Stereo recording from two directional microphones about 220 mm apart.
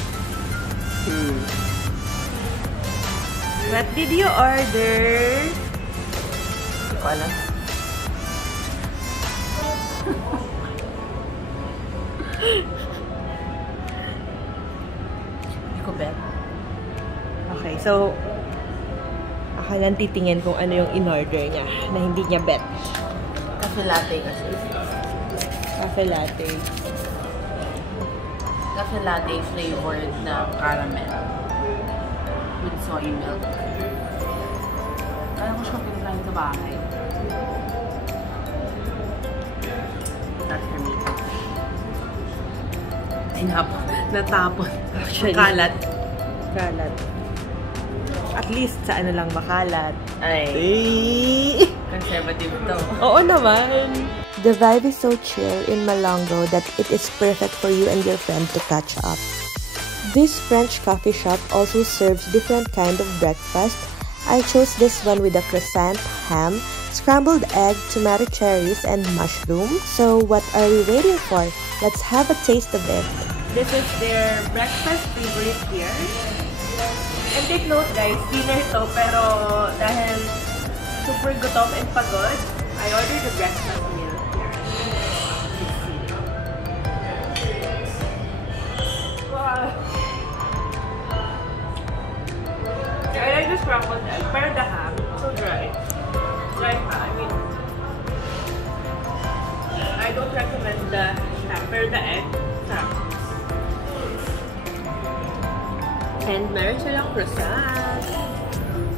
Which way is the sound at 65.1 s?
Centre (ahead or behind).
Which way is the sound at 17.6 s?
10° right (ahead or behind).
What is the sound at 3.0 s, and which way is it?
Music, centre (ahead or behind).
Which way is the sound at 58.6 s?
15° right (ahead or behind).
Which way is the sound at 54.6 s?
15° right (ahead or behind).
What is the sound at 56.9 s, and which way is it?
Speech, 15° right (ahead or behind).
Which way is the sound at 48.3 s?
10° right (ahead or behind).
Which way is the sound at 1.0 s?
Centre (ahead or behind).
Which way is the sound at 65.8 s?
20° right (ahead or behind).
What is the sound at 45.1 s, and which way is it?
Speech, 5° right (ahead or behind).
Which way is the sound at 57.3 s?
Centre (ahead or behind).